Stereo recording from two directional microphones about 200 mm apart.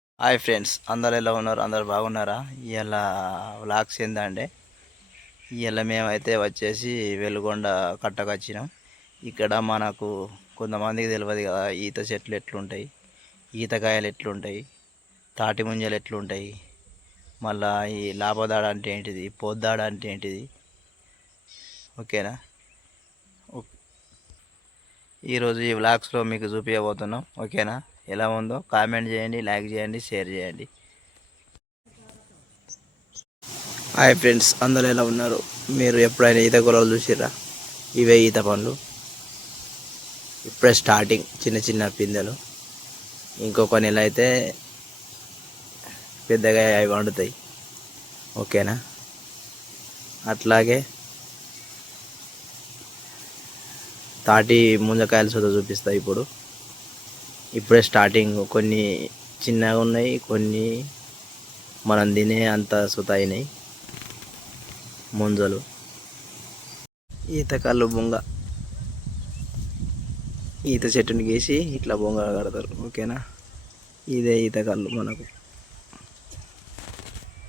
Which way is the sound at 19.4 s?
5° right (ahead or behind).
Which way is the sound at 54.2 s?
Centre (ahead or behind).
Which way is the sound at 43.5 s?
Centre (ahead or behind).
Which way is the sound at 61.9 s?
Centre (ahead or behind).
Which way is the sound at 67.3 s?
Centre (ahead or behind).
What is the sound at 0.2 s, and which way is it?
Speech, centre (ahead or behind).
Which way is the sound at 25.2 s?
Centre (ahead or behind).